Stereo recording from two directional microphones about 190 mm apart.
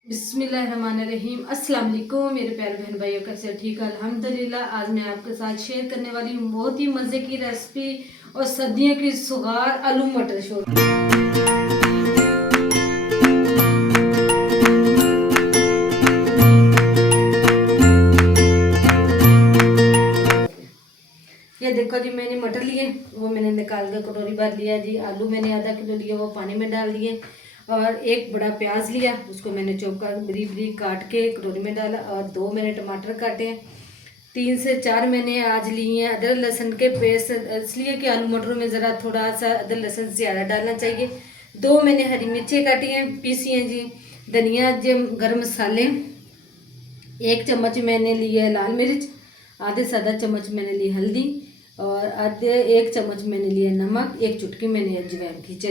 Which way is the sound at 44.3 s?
45° left (ahead or behind).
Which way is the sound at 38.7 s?
50° left (ahead or behind).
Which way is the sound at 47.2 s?
40° left (ahead or behind).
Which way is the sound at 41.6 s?
45° left (ahead or behind).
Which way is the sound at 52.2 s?
25° left (ahead or behind).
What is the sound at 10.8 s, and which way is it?
Music, centre (ahead or behind).